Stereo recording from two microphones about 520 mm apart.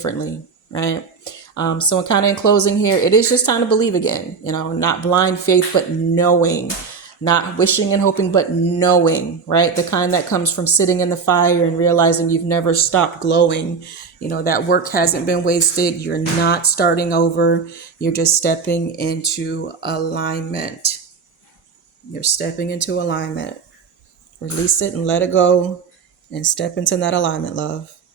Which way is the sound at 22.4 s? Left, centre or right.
Centre.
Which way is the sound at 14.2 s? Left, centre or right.
Centre.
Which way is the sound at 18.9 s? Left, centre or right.
Centre.